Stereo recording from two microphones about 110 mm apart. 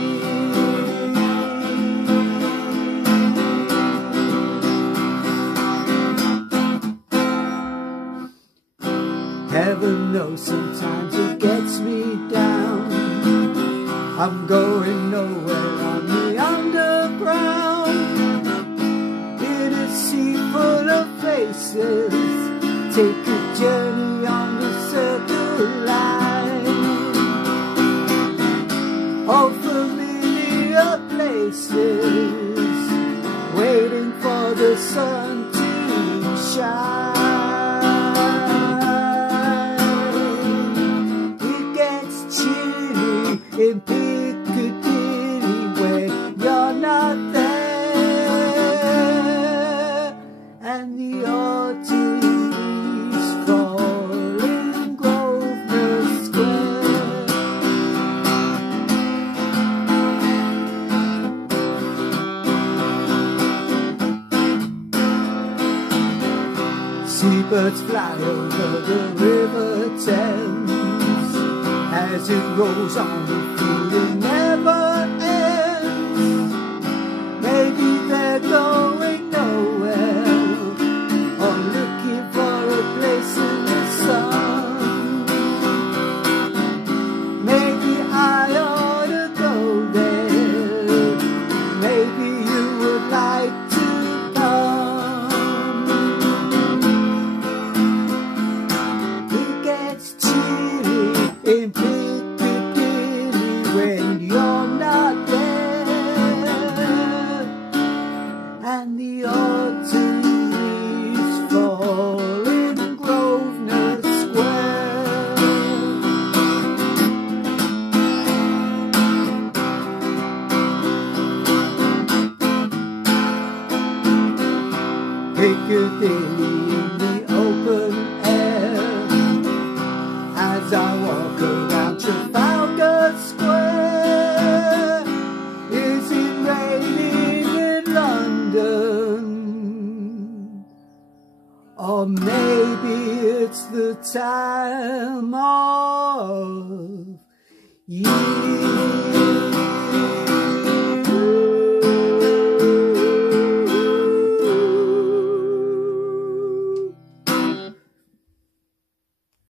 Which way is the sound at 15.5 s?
40° left (ahead or behind).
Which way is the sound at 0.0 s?
40° left (ahead or behind).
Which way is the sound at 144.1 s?
30° right (ahead or behind).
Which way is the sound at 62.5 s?
45° left (ahead or behind).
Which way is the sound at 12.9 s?
40° left (ahead or behind).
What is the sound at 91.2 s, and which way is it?
Music, 35° left (ahead or behind).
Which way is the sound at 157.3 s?
60° left (ahead or behind).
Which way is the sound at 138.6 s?
35° right (ahead or behind).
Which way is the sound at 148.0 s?
45° left (ahead or behind).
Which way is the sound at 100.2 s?
25° left (ahead or behind).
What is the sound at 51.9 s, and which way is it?
Music, 35° left (ahead or behind).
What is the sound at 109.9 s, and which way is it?
Music, 30° left (ahead or behind).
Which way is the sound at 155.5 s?
30° left (ahead or behind).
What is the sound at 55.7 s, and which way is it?
Music, 35° left (ahead or behind).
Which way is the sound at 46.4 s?
35° right (ahead or behind).